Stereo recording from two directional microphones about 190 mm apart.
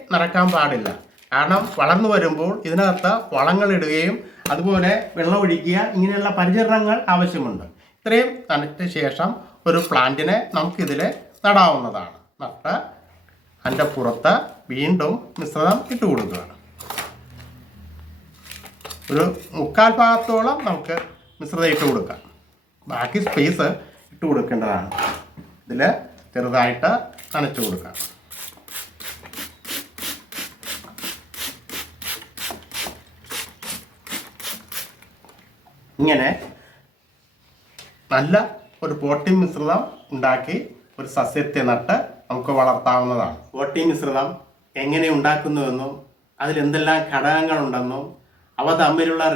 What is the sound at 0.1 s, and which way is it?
Speech, centre (ahead or behind).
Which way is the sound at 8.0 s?
Centre (ahead or behind).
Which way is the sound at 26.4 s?
5° right (ahead or behind).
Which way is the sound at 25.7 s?
10° right (ahead or behind).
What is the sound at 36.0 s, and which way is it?
A man's voice, 15° right (ahead or behind).